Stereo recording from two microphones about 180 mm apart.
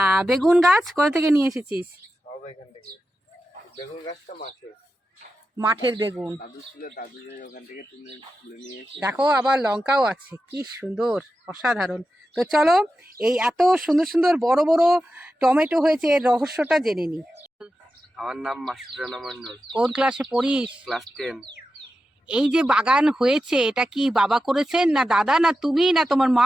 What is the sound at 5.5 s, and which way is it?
Speech, 15° right (ahead or behind).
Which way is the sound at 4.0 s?
35° left (ahead or behind).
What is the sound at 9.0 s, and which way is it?
Speech, 5° right (ahead or behind).